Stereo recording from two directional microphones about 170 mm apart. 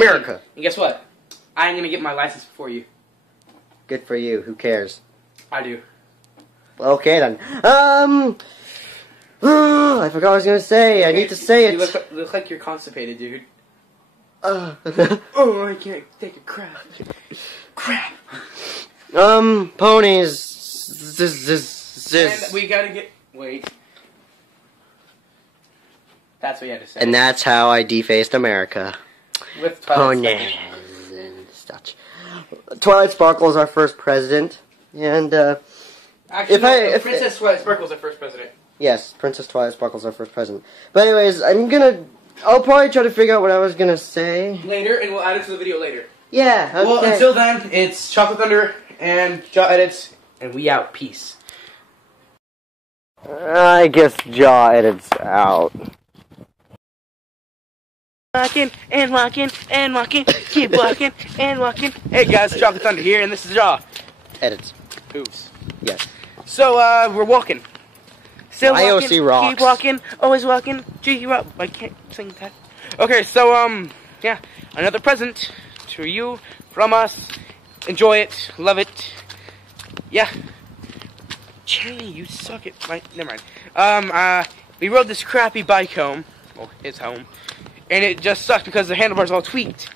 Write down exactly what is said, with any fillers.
America. And guess what? I ain't gonna get my license before you. Good for you. Who cares? I do. Okay then. Um. I forgot what I was gonna say. I need to say it. You look, you look like you're constipated, dude. Uh. Oh, I can't take a crap. Crap. Um, ponies. This, this, this. And we gotta get. Wait. That's what you had to say. And that's how I defaced America. With ponies and such. Twilight Sparkle's our first president, and uh, actually, if no, I if Princess Twilight Sparkle's our first president. Yes, Princess Twilight Sparkle's our first president. But anyways, I'm gonna. I'll probably try to figure out what I was gonna say later, and we'll add it to the video later. Yeah. Okay. Well, until then, it's Chocolate Thunder and Jaw Edits, and we out. Peace. I guess Jaw Edits out. Walking and walking and walking, keep walking and walking. Hey guys, Chocolate Thunder here, and this is Jaw Edits. Oops. Yes. So uh, we're walking. Still walking. I O C rocks. Keep walking, always walking. Gee, rock. I can't sing that. Okay, so um, yeah, another present to you from us. Enjoy it, love it. Yeah. Jenny, you suck it. My, never mind. Um, uh, we rode this crappy bike home. Well, his home. And it just sucked because the handlebars all tweaked.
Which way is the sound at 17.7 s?
Centre (ahead or behind).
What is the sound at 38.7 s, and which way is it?
Speech, 15° right (ahead or behind).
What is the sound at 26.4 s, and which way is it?
Speech, 20° left (ahead or behind).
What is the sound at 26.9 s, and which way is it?
Speech, 5° right (ahead or behind).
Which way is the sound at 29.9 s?
10° right (ahead or behind).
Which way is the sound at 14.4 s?
5° right (ahead or behind).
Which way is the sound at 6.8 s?
10° right (ahead or behind).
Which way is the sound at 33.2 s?
20° right (ahead or behind).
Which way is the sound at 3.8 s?
10° right (ahead or behind).